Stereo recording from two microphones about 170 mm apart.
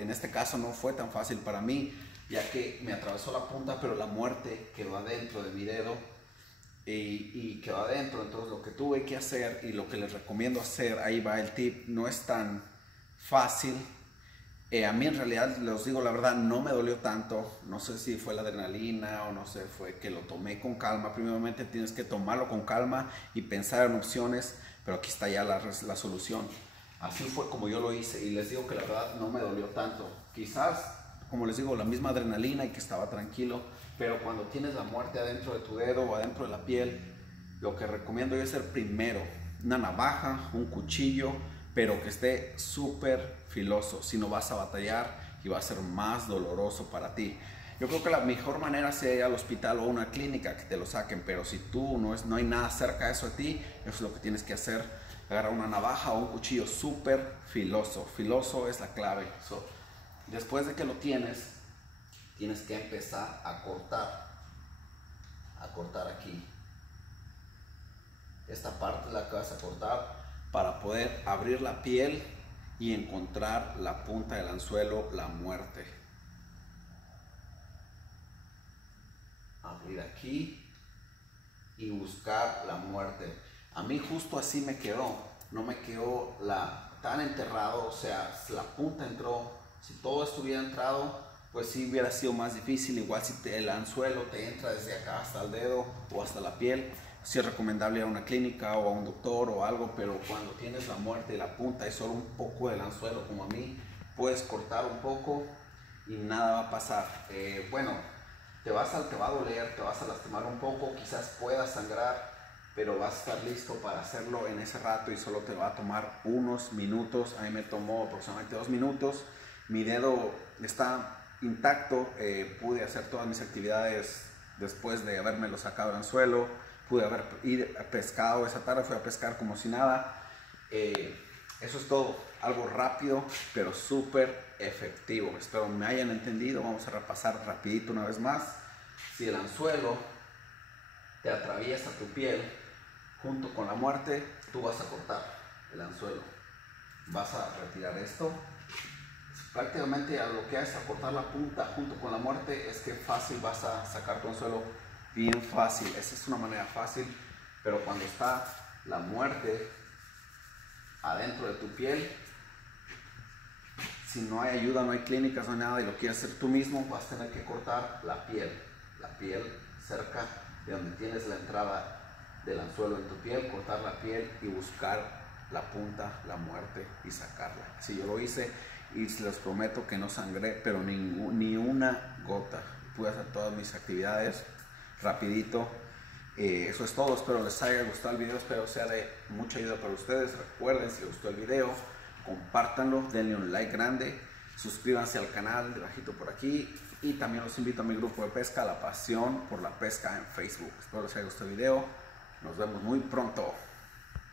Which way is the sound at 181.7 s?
15° right (ahead or behind).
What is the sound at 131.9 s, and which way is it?
Speech, 10° right (ahead or behind).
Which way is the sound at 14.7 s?
5° right (ahead or behind).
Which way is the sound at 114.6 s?
15° right (ahead or behind).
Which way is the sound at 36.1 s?
5° right (ahead or behind).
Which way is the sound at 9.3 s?
5° right (ahead or behind).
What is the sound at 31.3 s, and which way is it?
Speech, 5° right (ahead or behind).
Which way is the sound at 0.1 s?
5° right (ahead or behind).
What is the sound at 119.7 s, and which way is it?
Speech, 15° right (ahead or behind).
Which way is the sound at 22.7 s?
5° right (ahead or behind).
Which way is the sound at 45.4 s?
5° right (ahead or behind).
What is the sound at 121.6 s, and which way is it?
Speech, 15° right (ahead or behind).